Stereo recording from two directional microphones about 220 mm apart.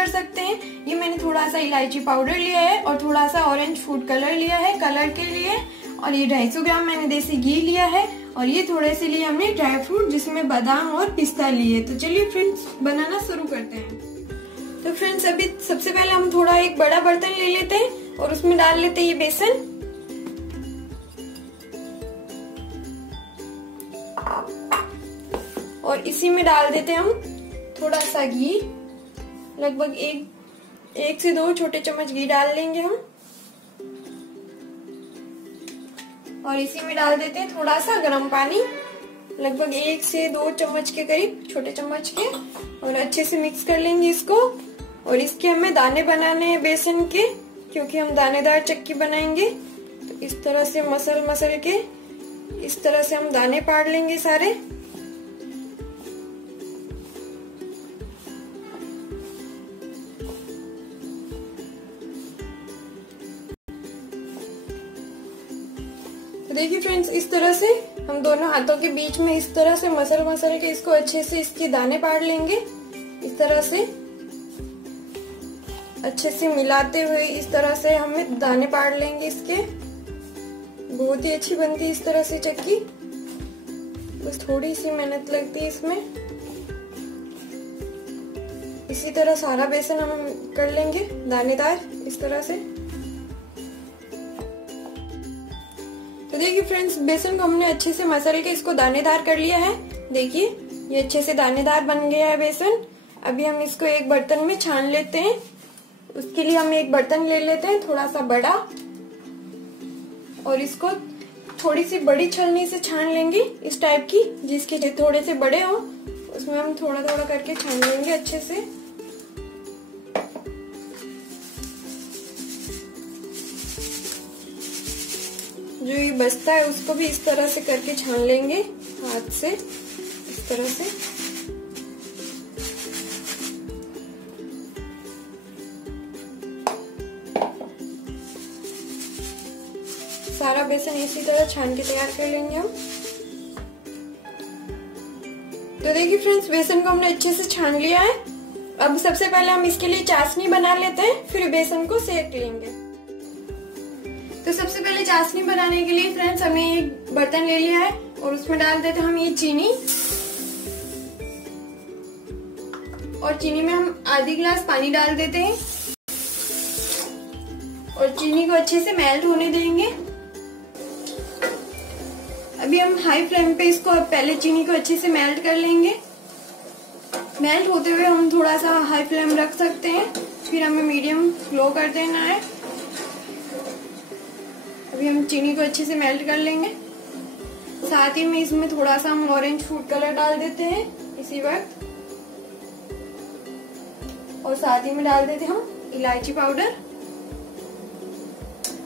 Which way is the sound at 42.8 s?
30° left (ahead or behind).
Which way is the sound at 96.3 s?
25° left (ahead or behind).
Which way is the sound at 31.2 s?
30° left (ahead or behind).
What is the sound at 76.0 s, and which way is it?
A woman's voice, 15° left (ahead or behind).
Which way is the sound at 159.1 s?
45° left (ahead or behind).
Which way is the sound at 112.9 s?
25° left (ahead or behind).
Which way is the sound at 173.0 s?
35° left (ahead or behind).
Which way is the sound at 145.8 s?
25° left (ahead or behind).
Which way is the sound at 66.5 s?
20° left (ahead or behind).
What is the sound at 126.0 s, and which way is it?
A woman's voice, 30° left (ahead or behind).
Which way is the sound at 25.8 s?
25° left (ahead or behind).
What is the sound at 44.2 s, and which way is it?
Music, 25° left (ahead or behind).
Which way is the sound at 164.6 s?
40° left (ahead or behind).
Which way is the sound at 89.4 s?
20° left (ahead or behind).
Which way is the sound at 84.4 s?
15° left (ahead or behind).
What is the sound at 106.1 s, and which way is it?
A woman's voice, 10° left (ahead or behind).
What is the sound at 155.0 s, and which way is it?
A woman's voice, 40° left (ahead or behind).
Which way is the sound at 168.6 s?
35° left (ahead or behind).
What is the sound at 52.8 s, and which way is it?
A woman's voice, 35° left (ahead or behind).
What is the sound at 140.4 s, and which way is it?
A woman's voice, 25° left (ahead or behind).